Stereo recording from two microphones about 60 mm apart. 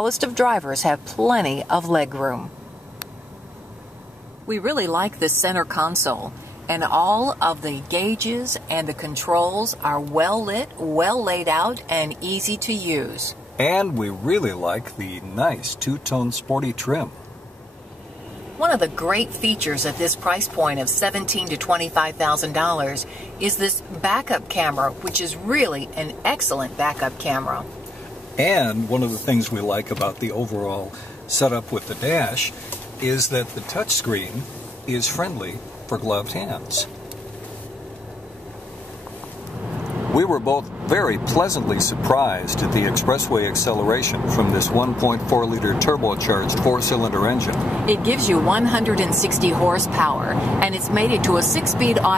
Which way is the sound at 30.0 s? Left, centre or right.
Left.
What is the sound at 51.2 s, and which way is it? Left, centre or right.
Speech, centre.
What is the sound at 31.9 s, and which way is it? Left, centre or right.
Speech, left.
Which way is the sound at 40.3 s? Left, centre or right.
Left.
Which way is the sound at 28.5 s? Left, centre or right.
Left.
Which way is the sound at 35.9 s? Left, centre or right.
Left.